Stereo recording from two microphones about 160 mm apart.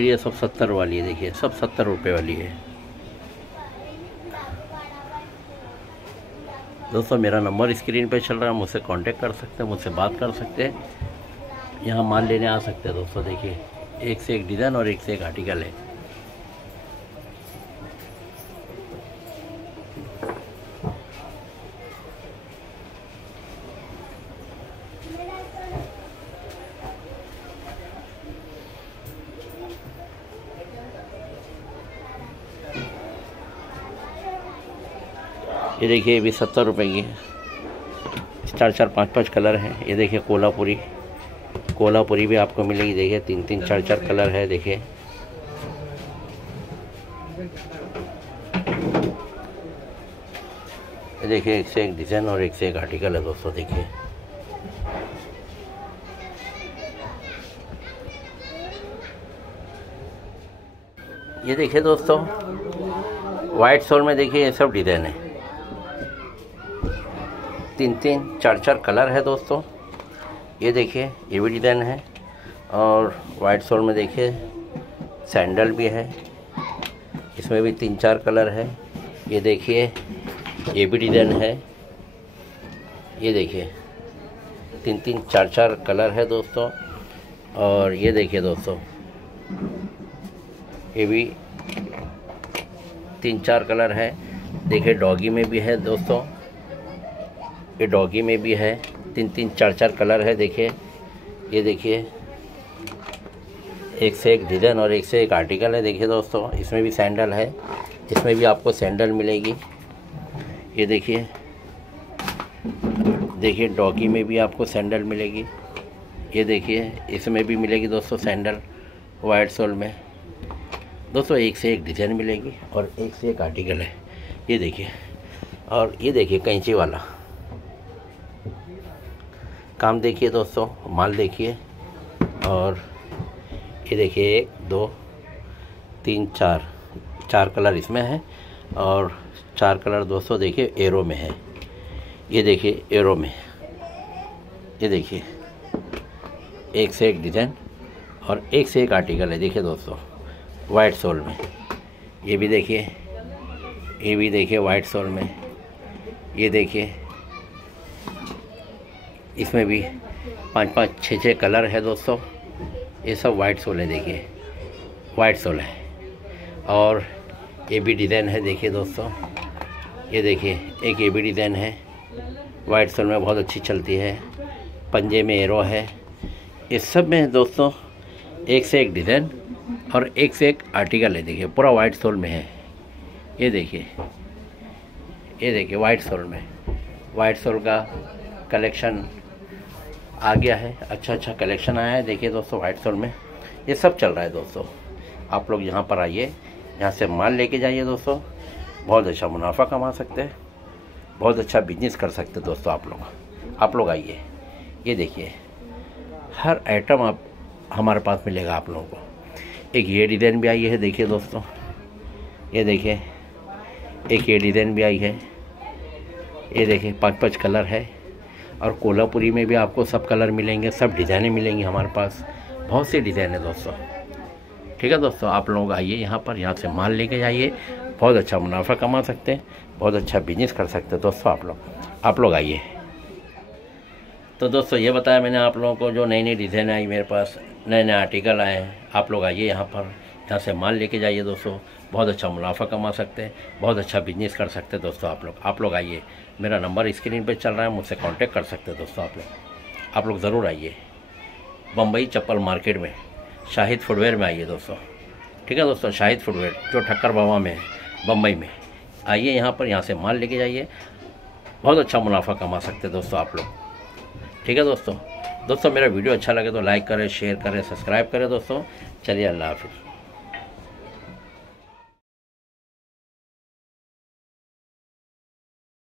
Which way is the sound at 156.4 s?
15° right (ahead or behind).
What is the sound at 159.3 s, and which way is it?
Speech, 10° right (ahead or behind).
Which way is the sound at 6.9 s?
15° right (ahead or behind).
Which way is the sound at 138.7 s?
5° right (ahead or behind).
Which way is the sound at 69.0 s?
5° right (ahead or behind).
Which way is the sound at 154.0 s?
15° right (ahead or behind).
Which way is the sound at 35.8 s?
10° right (ahead or behind).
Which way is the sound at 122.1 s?
15° left (ahead or behind).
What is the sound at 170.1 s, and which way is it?
Speech, 10° right (ahead or behind).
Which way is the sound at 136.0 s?
15° right (ahead or behind).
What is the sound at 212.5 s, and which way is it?
Speech, 10° right (ahead or behind).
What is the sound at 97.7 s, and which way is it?
Speech, 10° right (ahead or behind).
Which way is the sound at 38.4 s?
5° right (ahead or behind).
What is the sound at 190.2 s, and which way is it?
Speech, 10° right (ahead or behind).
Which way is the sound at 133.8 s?
10° right (ahead or behind).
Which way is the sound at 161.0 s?
10° right (ahead or behind).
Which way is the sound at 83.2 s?
5° right (ahead or behind).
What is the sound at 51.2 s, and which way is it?
Speech, 15° right (ahead or behind).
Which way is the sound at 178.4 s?
5° right (ahead or behind).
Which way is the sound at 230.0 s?
10° right (ahead or behind).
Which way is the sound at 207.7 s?
10° right (ahead or behind).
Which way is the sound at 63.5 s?
10° right (ahead or behind).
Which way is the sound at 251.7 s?
5° right (ahead or behind).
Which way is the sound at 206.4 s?
15° right (ahead or behind).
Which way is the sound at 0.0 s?
5° left (ahead or behind).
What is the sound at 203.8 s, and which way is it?
Speech, 10° right (ahead or behind).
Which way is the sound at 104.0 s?
15° right (ahead or behind).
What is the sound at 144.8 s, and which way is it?
Speech, 10° right (ahead or behind).